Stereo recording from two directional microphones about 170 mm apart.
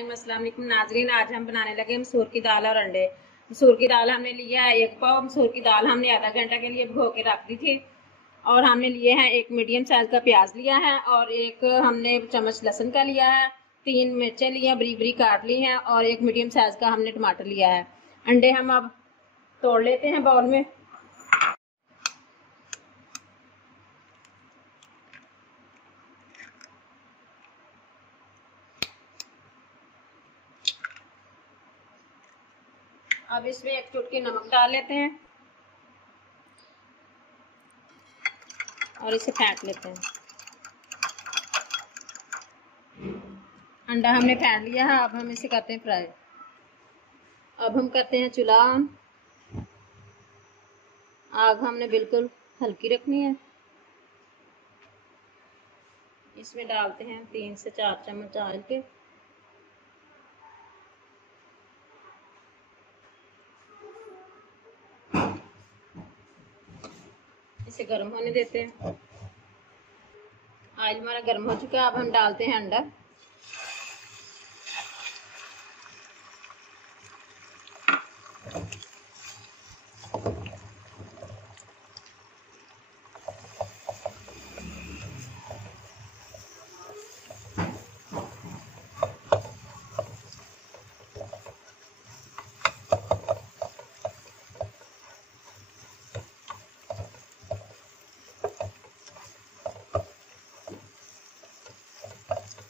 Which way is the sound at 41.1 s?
5° left (ahead or behind).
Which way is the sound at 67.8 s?
60° right (ahead or behind).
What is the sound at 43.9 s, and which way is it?
A woman's voice, 60° left (ahead or behind).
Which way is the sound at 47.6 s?
55° right (ahead or behind).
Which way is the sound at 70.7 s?
60° right (ahead or behind).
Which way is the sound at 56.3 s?
65° right (ahead or behind).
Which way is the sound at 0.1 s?
70° left (ahead or behind).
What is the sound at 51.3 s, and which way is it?
A woman's voice, 60° right (ahead or behind).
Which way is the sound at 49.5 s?
Centre (ahead or behind).